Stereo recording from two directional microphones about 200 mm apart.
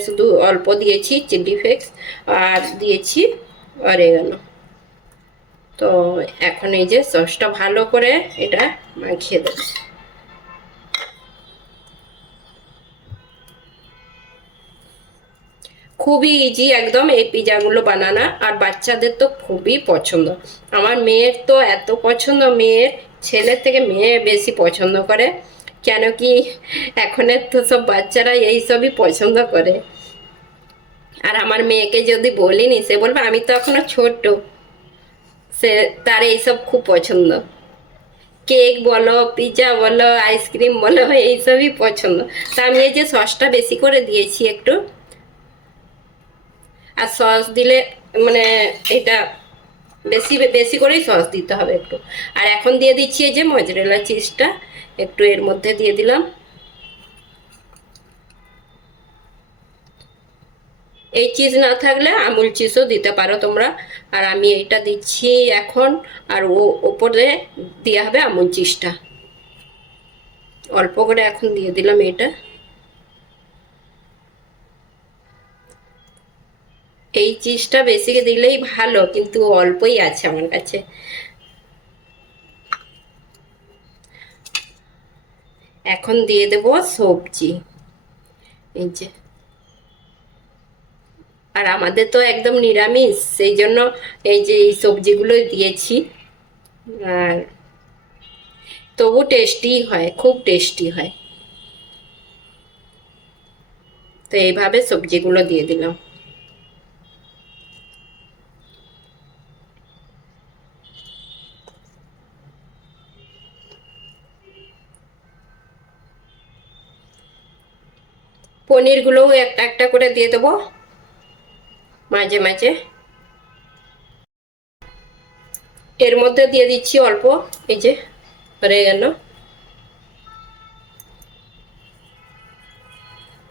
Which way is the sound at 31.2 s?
55° right (ahead or behind).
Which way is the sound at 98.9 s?
60° right (ahead or behind).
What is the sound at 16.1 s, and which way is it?
A woman's voice, 55° right (ahead or behind).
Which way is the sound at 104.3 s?
60° right (ahead or behind).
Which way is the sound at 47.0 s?
60° right (ahead or behind).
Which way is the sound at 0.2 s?
55° right (ahead or behind).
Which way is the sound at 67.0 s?
60° right (ahead or behind).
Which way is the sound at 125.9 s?
50° right (ahead or behind).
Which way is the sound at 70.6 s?
60° right (ahead or behind).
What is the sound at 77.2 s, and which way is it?
Speech, 60° right (ahead or behind).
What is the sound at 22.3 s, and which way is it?
Speech, 55° right (ahead or behind).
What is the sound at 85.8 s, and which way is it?
Speech, 60° right (ahead or behind).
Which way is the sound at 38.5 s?
60° right (ahead or behind).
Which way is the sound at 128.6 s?
55° right (ahead or behind).